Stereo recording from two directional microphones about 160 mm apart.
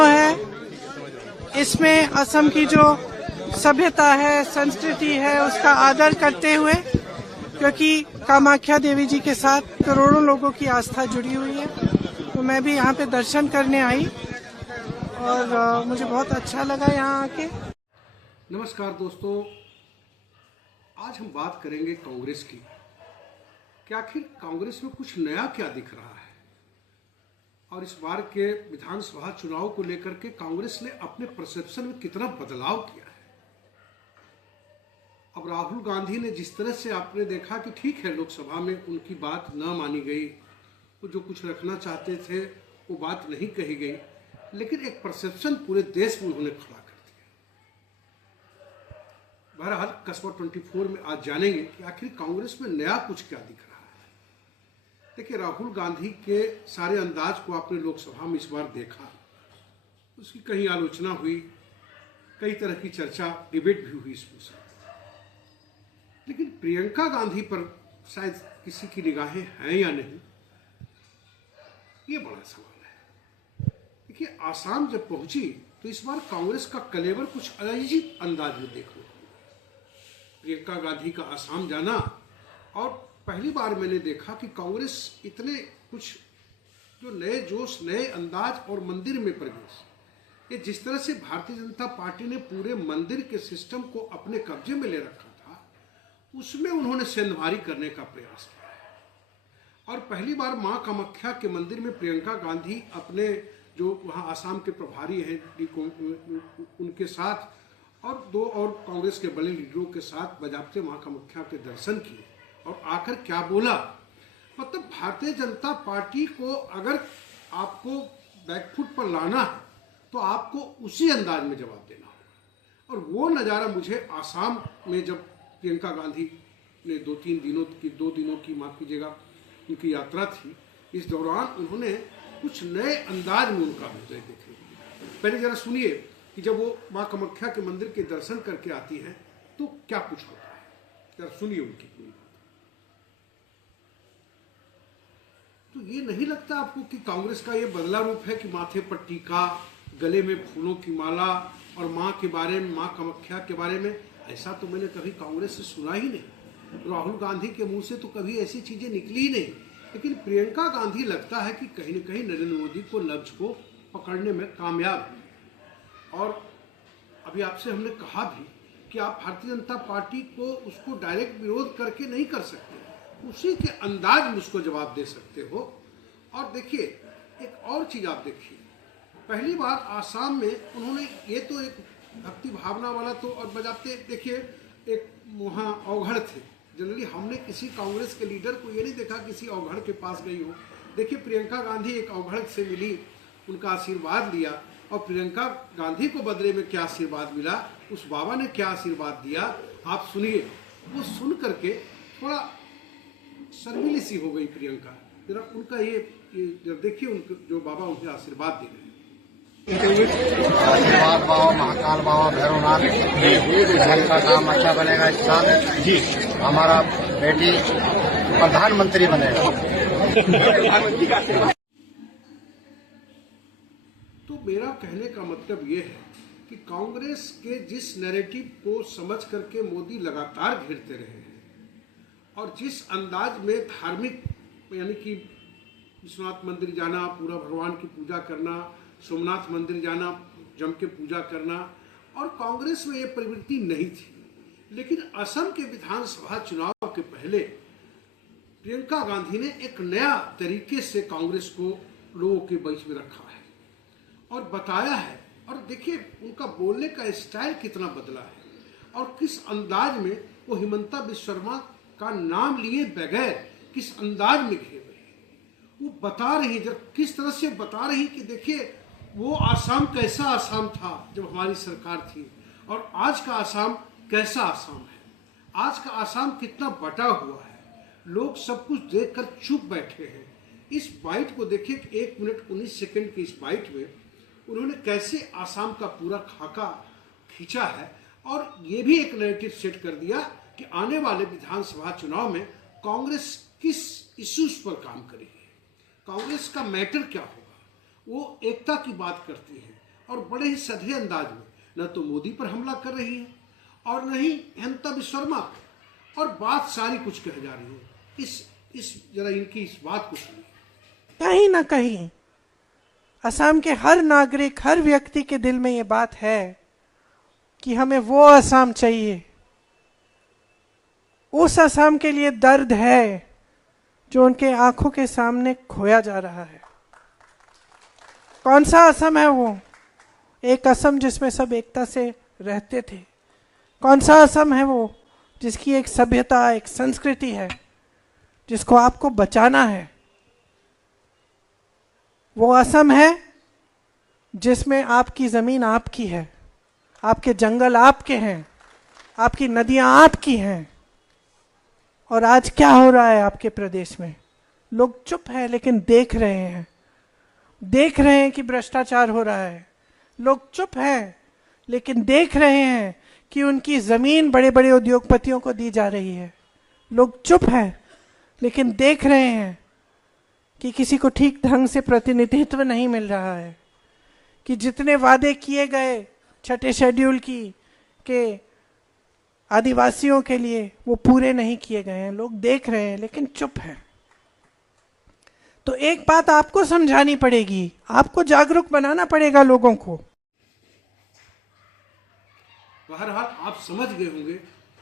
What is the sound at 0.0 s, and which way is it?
Speech, centre (ahead or behind).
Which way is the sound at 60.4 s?
20° left (ahead or behind).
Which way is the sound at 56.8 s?
20° left (ahead or behind).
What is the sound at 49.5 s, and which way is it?
Speech, 20° left (ahead or behind).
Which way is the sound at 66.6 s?
20° left (ahead or behind).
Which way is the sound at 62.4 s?
25° left (ahead or behind).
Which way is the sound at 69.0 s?
20° left (ahead or behind).